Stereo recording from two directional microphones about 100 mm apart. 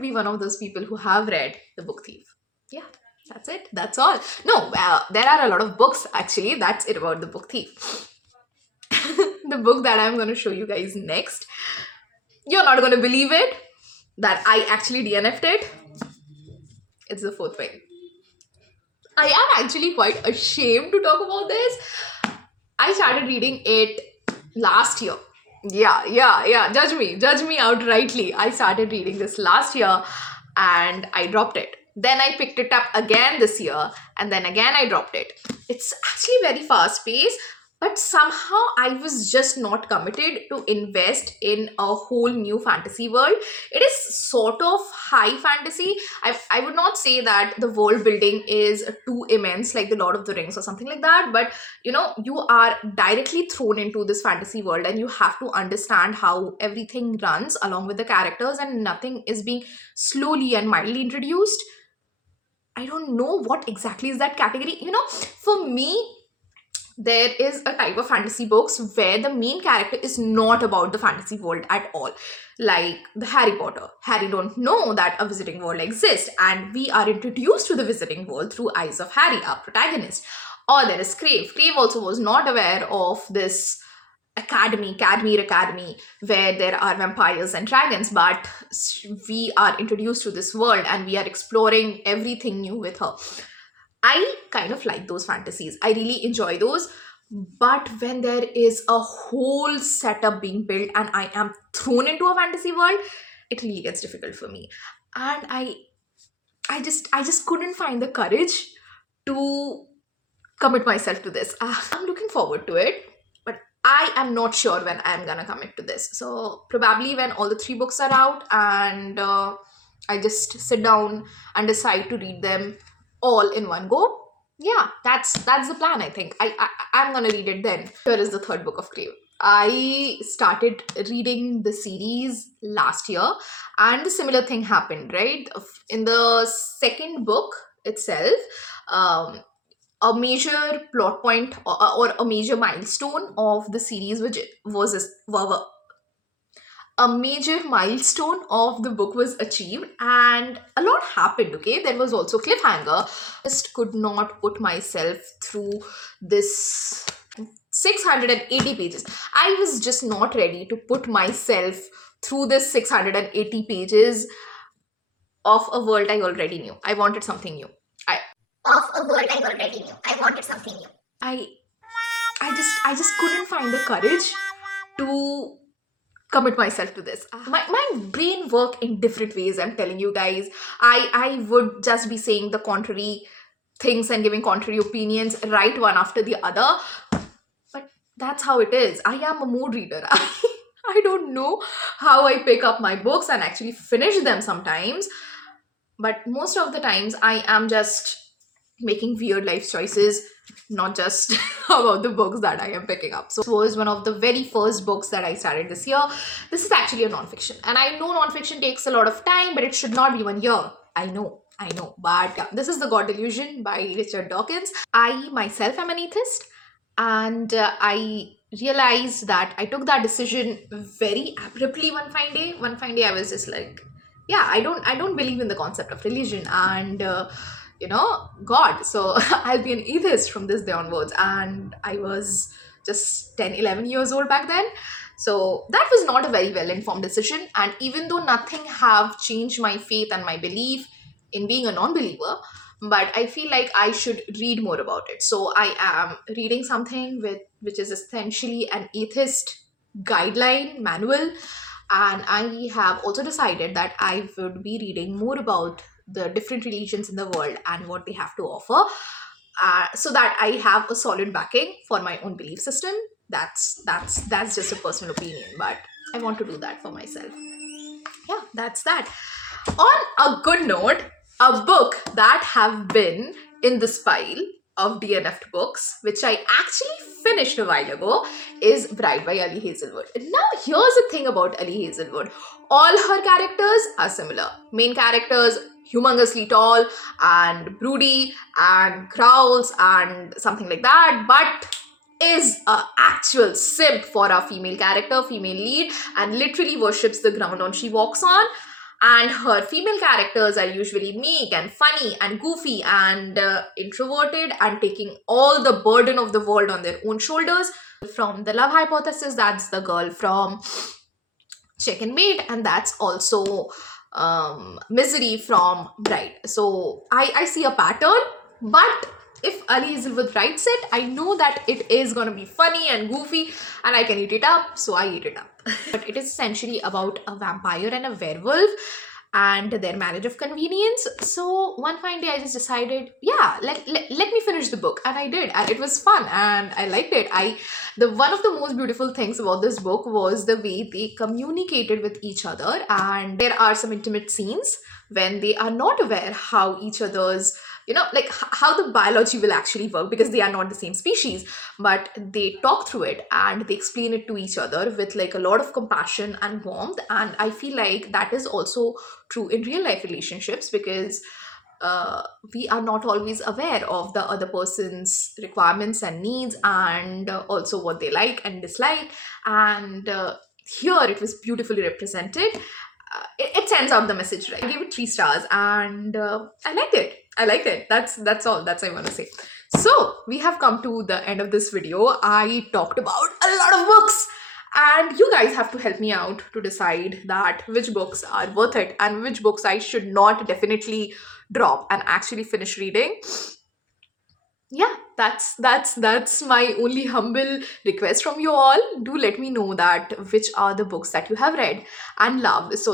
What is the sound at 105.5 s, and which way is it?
A woman's voice, 25° left (ahead or behind).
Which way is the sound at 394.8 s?
15° left (ahead or behind).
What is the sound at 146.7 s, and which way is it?
A woman's voice, 25° left (ahead or behind).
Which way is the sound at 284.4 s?
30° left (ahead or behind).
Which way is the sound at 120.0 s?
35° left (ahead or behind).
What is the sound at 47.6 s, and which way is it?
Speech, 30° left (ahead or behind).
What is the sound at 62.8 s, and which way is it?
Speech, 20° left (ahead or behind).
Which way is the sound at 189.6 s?
25° left (ahead or behind).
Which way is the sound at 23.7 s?
30° left (ahead or behind).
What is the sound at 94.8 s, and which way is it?
A woman's voice, 25° left (ahead or behind).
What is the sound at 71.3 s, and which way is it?
Speech, 20° left (ahead or behind).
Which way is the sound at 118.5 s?
30° left (ahead or behind).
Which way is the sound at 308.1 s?
20° left (ahead or behind).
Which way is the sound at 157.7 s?
35° left (ahead or behind).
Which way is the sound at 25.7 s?
20° left (ahead or behind).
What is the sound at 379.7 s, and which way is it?
A woman's voice, 30° left (ahead or behind).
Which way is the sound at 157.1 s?
55° left (ahead or behind).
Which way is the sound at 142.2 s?
25° left (ahead or behind).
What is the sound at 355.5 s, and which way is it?
A woman's voice, 25° left (ahead or behind).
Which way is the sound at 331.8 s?
20° left (ahead or behind).